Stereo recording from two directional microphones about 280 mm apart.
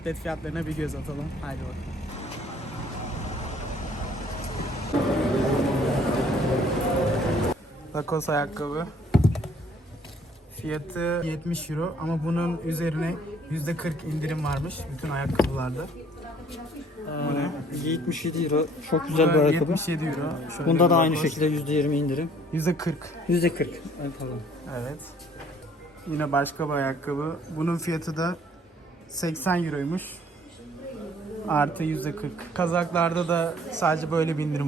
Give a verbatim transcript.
Bilet fiyatlarına bir göz atalım. Haydi bakalım. Lacoste ayakkabı. Fiyatı yetmiş euro ama bunun üzerine yüzde kırk indirim varmış bütün ayakkabılarda. Bu ne? yetmiş yedi euro. Çok güzel bir ayakkabı. yetmiş yedi euro. Şöyle bunda da aynı şekilde yüzde yirmi indirim. yüzde kırk. yüzde kırk. Evet, pardon. Evet. Yine başka bir ayakkabı. Bunun fiyatı da seksen euroymuş. Artı yüzde kırk. Kazaklarda da sadece böyle bir indirim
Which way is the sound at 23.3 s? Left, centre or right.
Left.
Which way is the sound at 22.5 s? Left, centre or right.
Centre.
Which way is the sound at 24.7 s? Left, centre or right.
Centre.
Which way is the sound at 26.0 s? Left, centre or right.
Centre.